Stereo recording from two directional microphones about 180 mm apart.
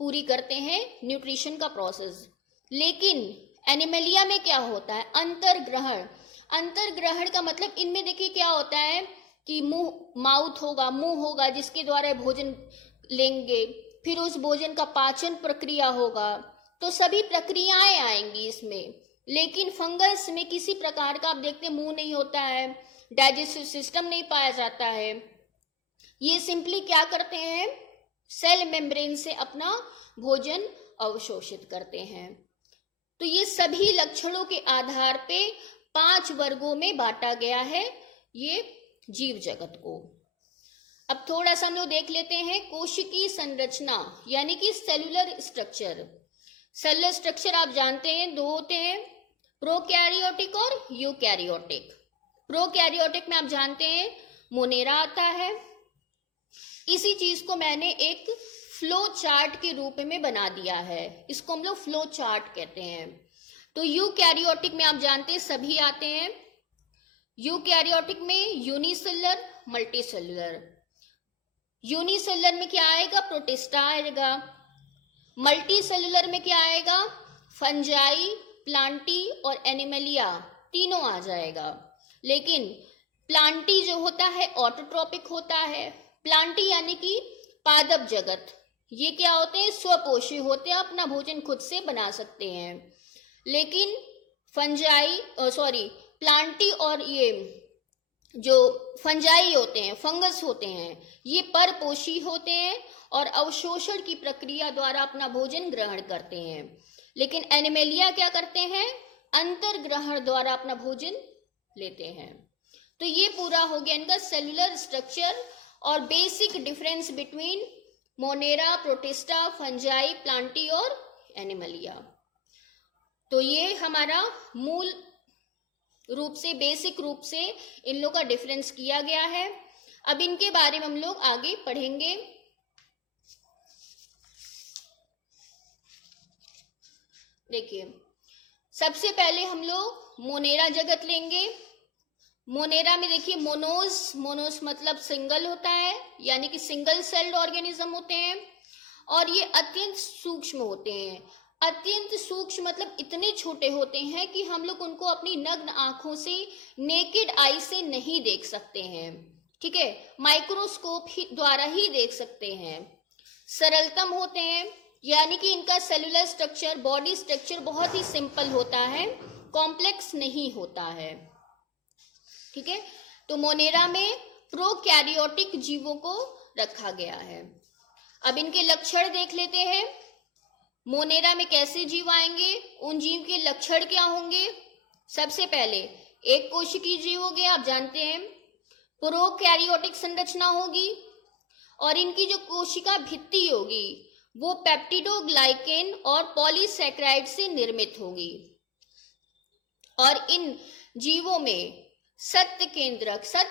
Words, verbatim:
पूरी करते हैं न्यूट्रिशन का प्रोसेस। लेकिन एनिमलिया में क्या होता है, अंतर्ग्रहण। अंतर्ग्रहण का मतलब इनमें देखिए क्या होता है कि मुंह, माउथ होगा, मुंह होगा जिसके द्वारा भोजन लेंगे, फिर उस भोजन का पाचन प्रक्रिया होगा, तो सभी प्रक्रियाएं आएंगी इसमें। लेकिन फंगस में किसी प्रकार का आप देखते हैं मुंह नहीं होता है, डाइजेस्टिव सिस्टम नहीं पाया जाता है। ये सिंपली क्या करते हैं, सेल मेम्ब्रेन से अपना भोजन अवशोषित करते हैं। तो ये सभी लक्षणों के आधार पे पांच वर्गों में बांटा गया है ये जीव जगत को। अब थोड़ा सा हम लोग देख लेते हैं कोशिकीय संरचना यानी कि सेलुलर स्ट्रक्चर। सेलुलर स्ट्रक्चर आप जानते हैं दो होते हैं, प्रोकैरियोटिक और यूकैरियोटिक। प्रोकैरियोटिक में आप जानते हैं मोनेरा आता है। इसी चीज को मैंने एक फ्लो चार्ट के रूप में बना दिया है, इसको हम लोग फ्लो चार्ट कहते हैं। तो यूकैरियोटिक में आप जानते हैं सभी आते हैं। यूकैरियोटिक में यूनिसेलुलर, मल्टीसेलुलर। यूनिसेलुलर में क्या आएगा, प्रोटिस्टा आएगा। मल्टीसेलुलर में क्या आएगा, फंजाई, प्लांटी और एनिमलिया तीनों आ जाएगा। लेकिन प्लांटी जो होता है ऑटोट्रोपिक होता है। प्लांटी यानी कि पादप जगत, ये क्या होते हैं, स्वपोषी होते हैं, अपना भोजन खुद से बना सकते हैं। लेकिन फंजाई सॉरी प्लांटी और ये जो फंजाई होते हैं, फंगस होते हैं, ये परपोषी होते हैं और अवशोषण की प्रक्रिया द्वारा अपना भोजन ग्रहण करते हैं। लेकिन एनिमलिया क्या करते हैं, अंतर्ग्रहण द्वारा अपना भोजन लेते हैं। तो ये पूरा हो गया इनका सेलुलर स्ट्रक्चर और basic difference between Monera, protista, fungi, Plantae और एनिमलिया। तो ये हमारा मूल रूप से बेसिक रूप से इन लोगों का डिफरेंस किया गया है। अब इनके बारे में हम लोग आगे पढ़ेंगे। देखिए सबसे पहले हम लोग मोनेरा जगत लेंगे। मोनेरा में देखिए मोनोज, मोनोज मतलब सिंगल होता है यानी कि सिंगल सेल्ड ऑर्गेनिज्म होते हैं और ये अत्यंत सूक्ष्म होते हैं। अत्यंत सूक्ष्म मतलब इतने छोटे होते हैं कि हम लोग उनको अपनी नग्न आंखों से नेकेड आई से नहीं देख सकते हैं, ठीक है, माइक्रोस्कोप ही द्वारा ही देख सकते हैं। सरलतम होते हैं यानी कि इनका सेलुलर स्ट्रक्चर, बॉडी स्ट्रक्चर बहुत ही सिंपल होता है, कॉम्प्लेक्स नहीं होता है, ठीक है। तो मोनेरा में प्रोकैरियोटिक जीवों को रखा गया है। अब इनके लक्षण देख लेते हैं। मोनेरा में कैसे जीव आएंगे, उन जीव के लक्षण क्या होंगे। सबसे पहले एक कोशिकीय जीव हो गया, आप जानते हैं प्रोकैरियोटिक संरचना होगी और इनकी जो कोशिका भित्ति होगी वो पेप्टिडोग्लाइकेन और पॉलीसैकेराइड से निर्मित होगी। और इन जीवों में सत्त केंद्रक, सत्त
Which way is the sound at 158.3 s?
40° left (ahead or behind).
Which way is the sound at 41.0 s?
40° left (ahead or behind).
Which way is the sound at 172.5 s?
45° left (ahead or behind).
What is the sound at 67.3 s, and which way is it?
A woman's voice, 50° left (ahead or behind).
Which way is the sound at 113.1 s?
40° left (ahead or behind).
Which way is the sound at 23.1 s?
35° left (ahead or behind).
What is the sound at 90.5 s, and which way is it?
A woman's voice, 30° left (ahead or behind).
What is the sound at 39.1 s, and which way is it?
A woman's voice, 35° left (ahead or behind).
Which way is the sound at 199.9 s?
45° left (ahead or behind).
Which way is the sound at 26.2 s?
30° left (ahead or behind).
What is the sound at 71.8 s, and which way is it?
A woman's voice, 40° left (ahead or behind).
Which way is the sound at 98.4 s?
40° left (ahead or behind).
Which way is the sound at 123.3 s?
45° left (ahead or behind).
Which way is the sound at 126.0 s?
45° left (ahead or behind).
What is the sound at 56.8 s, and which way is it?
A woman's voice, 40° left (ahead or behind).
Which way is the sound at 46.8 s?
45° left (ahead or behind).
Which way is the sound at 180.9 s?
45° left (ahead or behind).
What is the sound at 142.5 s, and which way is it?
A woman's voice, 45° left (ahead or behind).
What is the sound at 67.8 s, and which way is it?
A woman's voice, 45° left (ahead or behind).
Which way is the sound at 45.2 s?
40° left (ahead or behind).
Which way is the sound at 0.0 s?
40° left (ahead or behind).